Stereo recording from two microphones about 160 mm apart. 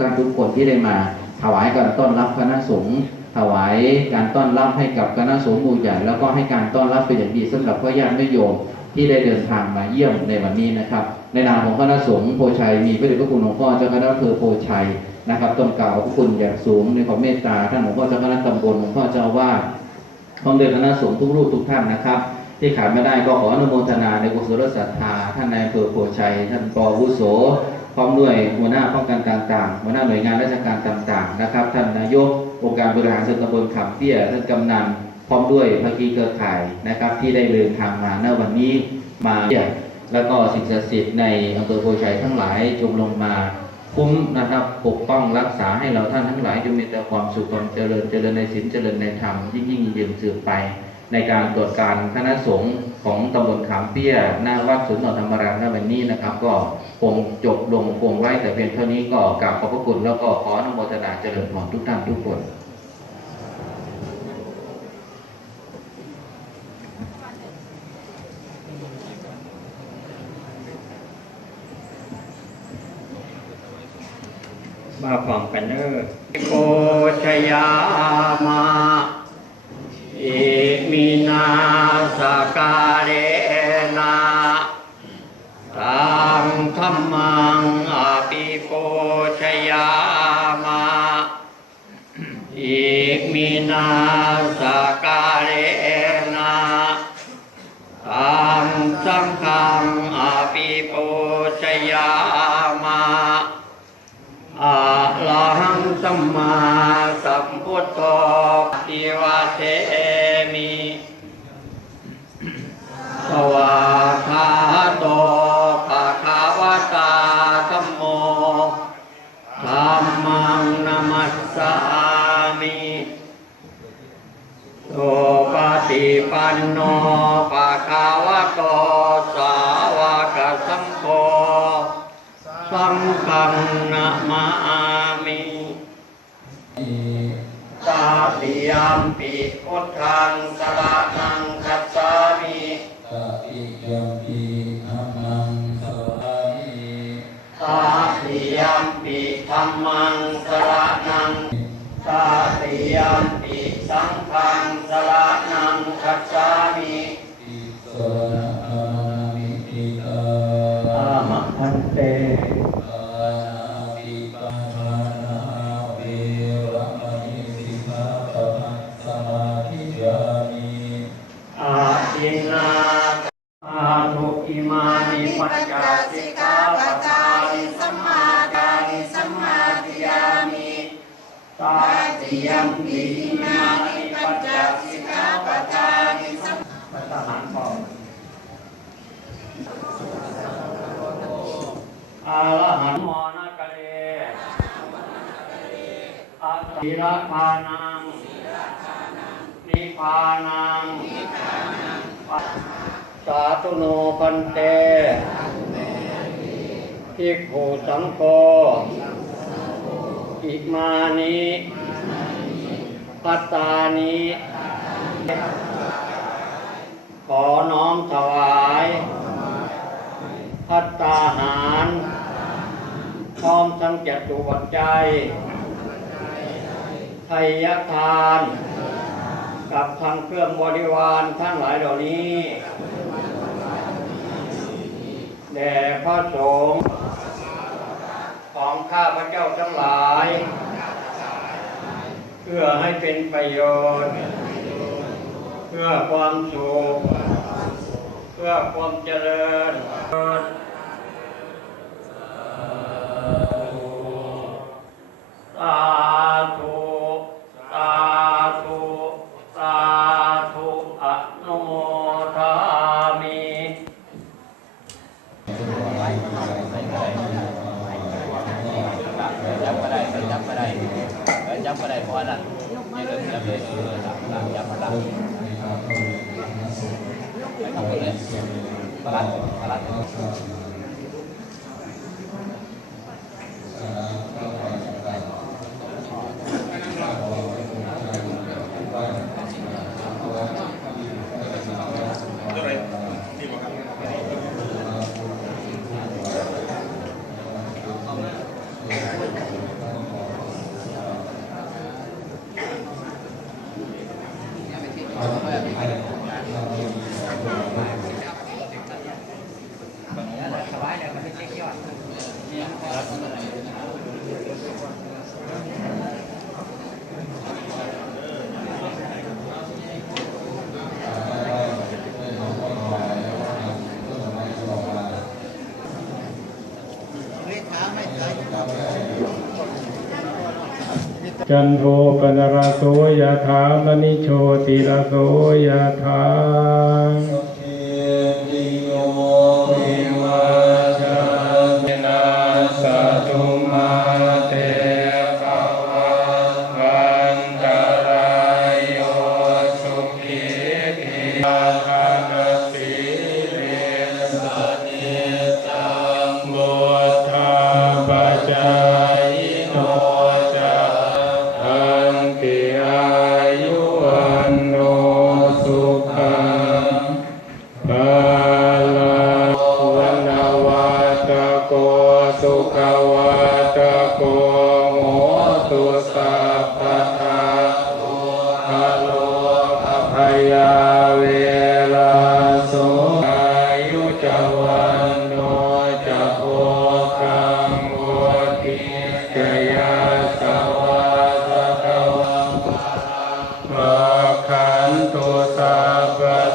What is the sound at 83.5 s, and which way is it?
Mantra, 5° left (ahead or behind).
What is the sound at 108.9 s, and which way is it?
Speech, 35° left (ahead or behind).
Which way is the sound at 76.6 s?
10° left (ahead or behind).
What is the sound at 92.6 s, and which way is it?
Mantra, 5° right (ahead or behind).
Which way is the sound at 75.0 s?
45° right (ahead or behind).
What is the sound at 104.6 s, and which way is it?
Mantra, 5° left (ahead or behind).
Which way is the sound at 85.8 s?
Centre (ahead or behind).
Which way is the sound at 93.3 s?
5° right (ahead or behind).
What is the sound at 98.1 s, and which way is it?
Mantra, centre (ahead or behind).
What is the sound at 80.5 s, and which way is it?
Chant, 15° left (ahead or behind).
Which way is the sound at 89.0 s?
5° right (ahead or behind).